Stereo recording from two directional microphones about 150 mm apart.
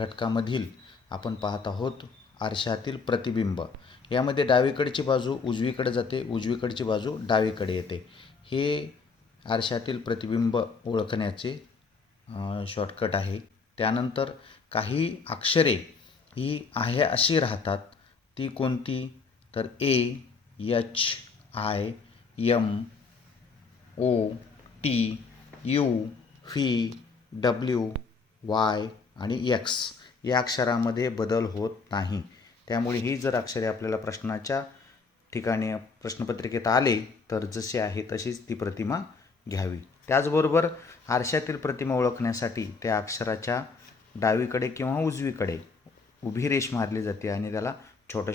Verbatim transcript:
घटकामधील आपण पाहत आहोत आरशातील प्रतिबिंब. यामध्ये डावीकडची बाजू उजवीकडे जाते, उजवीकडची बाजू डावीकडे येते. हे आरशातील प्रतिबिंब ओळखण्याचे शॉर्टकट आहे. त्यानंतर काही अक्षरे ही आहे अशी राहतात. ती कोणती? तर ए, H, I, M, O, T, you, V, W, Y आणि एक्स या अक्षरामध्ये बदल होत नाही. त्यामुळे ही जर अक्षरे आपल्याला प्रश्नाच्या ठिकाणी प्रश्नपत्रिकेत आले तर जसे आहे तशीच ती प्रतिमा घ्यावी. त्याचबरोबर आरशातील प्रतिमा ओळखण्यासाठी त्या अक्षराच्या डावीकडे किंवा उजवीकडे उभी रेष मारली जाते आणि त्याला छोटं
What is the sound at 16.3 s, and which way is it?
Speech, 40° left (ahead or behind).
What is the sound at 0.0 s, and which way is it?
Speech, 35° left (ahead or behind).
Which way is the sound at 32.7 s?
25° left (ahead or behind).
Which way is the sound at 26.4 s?
30° left (ahead or behind).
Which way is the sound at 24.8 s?
40° left (ahead or behind).